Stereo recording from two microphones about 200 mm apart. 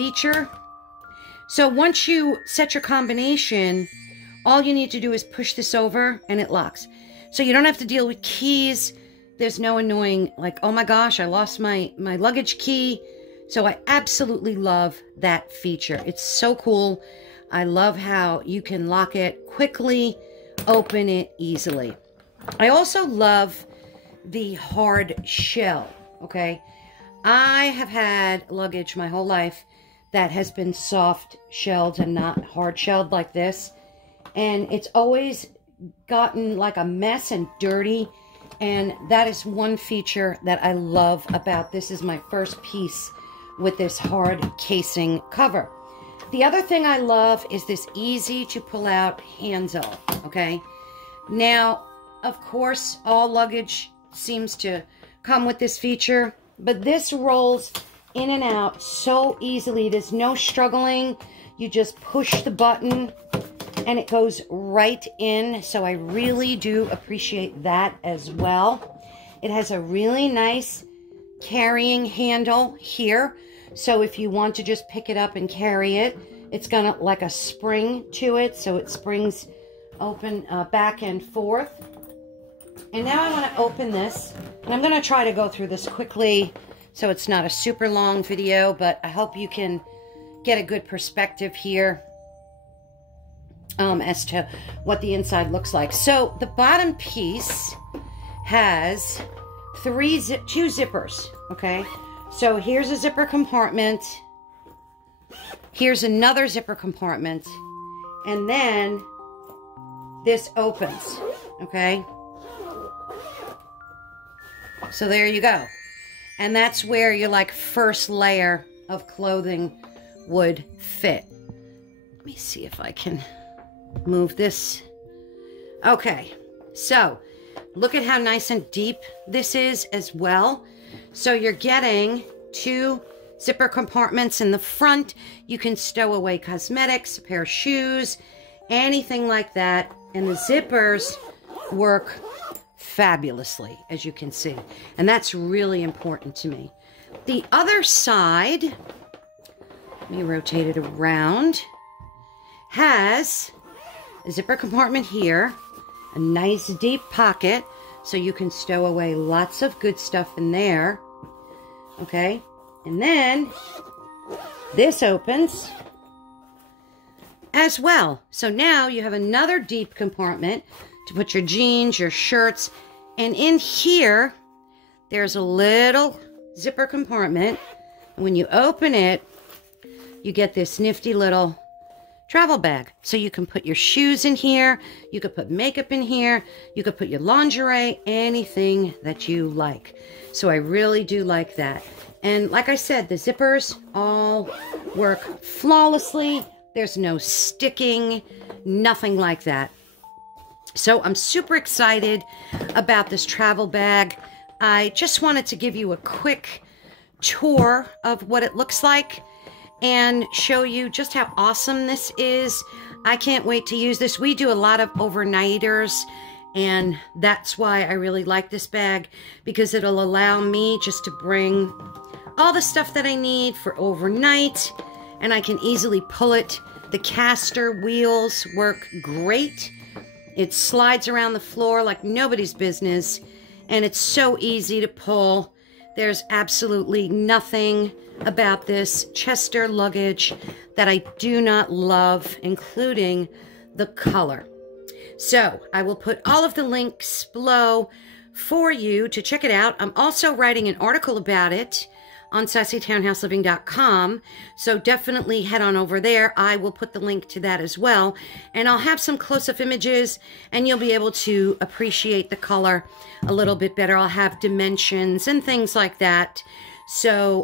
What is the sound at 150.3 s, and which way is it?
A woman's voice, 60° left (ahead or behind).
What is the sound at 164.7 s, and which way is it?
Speech, 40° left (ahead or behind).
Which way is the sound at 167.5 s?
55° left (ahead or behind).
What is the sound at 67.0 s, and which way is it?
Speech, 35° left (ahead or behind).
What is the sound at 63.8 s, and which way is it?
Speech, 35° left (ahead or behind).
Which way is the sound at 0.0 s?
55° left (ahead or behind).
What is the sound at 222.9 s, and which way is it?
Speech, 60° left (ahead or behind).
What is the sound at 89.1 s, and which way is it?
A woman's voice, 35° left (ahead or behind).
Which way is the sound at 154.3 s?
50° left (ahead or behind).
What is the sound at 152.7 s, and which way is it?
A woman's voice, 60° left (ahead or behind).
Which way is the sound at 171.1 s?
55° left (ahead or behind).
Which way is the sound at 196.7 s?
50° left (ahead or behind).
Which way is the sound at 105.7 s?
45° left (ahead or behind).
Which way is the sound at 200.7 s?
60° left (ahead or behind).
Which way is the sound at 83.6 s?
30° left (ahead or behind).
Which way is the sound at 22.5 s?
55° left (ahead or behind).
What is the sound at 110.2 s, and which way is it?
A woman's voice, 40° left (ahead or behind).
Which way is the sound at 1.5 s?
60° left (ahead or behind).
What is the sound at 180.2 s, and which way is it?
Speech, 55° left (ahead or behind).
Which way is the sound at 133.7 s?
55° left (ahead or behind).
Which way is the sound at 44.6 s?
45° left (ahead or behind).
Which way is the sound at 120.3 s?
60° left (ahead or behind).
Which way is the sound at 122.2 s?
55° left (ahead or behind).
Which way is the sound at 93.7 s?
40° left (ahead or behind).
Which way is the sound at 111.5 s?
45° left (ahead or behind).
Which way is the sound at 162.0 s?
45° left (ahead or behind).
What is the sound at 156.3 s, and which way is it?
Speech, 40° left (ahead or behind).